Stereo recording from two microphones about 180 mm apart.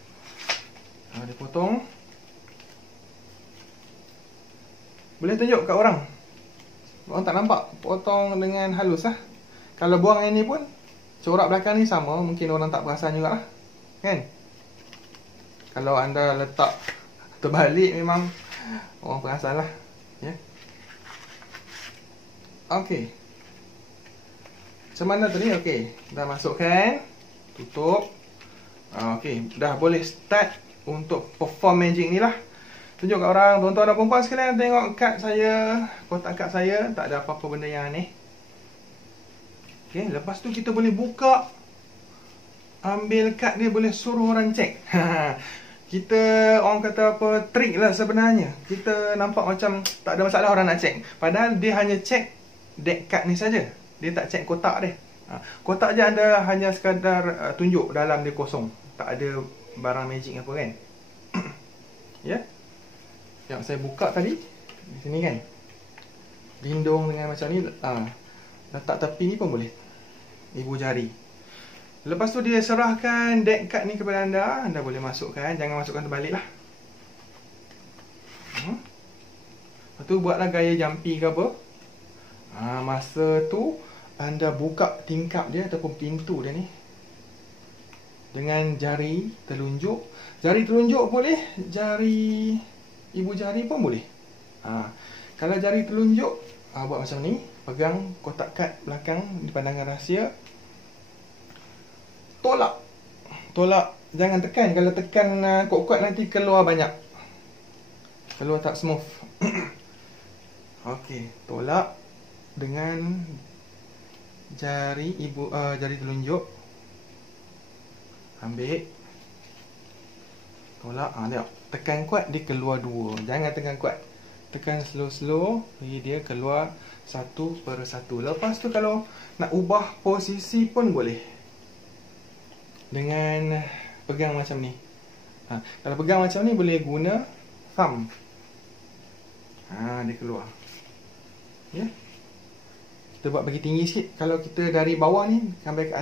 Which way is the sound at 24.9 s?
20° left (ahead or behind).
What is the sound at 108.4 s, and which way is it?
Speech, 30° left (ahead or behind).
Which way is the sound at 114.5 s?
20° left (ahead or behind).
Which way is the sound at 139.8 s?
15° left (ahead or behind).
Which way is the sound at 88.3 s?
30° left (ahead or behind).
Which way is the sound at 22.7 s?
20° left (ahead or behind).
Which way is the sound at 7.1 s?
25° left (ahead or behind).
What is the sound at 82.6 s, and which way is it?
Speech, 10° left (ahead or behind).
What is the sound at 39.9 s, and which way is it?
A man's voice, 5° left (ahead or behind).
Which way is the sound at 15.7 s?
20° left (ahead or behind).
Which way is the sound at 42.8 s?
Centre (ahead or behind).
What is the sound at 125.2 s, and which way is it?
Speech, 30° left (ahead or behind).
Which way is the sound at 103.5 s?
30° left (ahead or behind).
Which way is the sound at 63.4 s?
5° left (ahead or behind).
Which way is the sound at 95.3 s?
25° left (ahead or behind).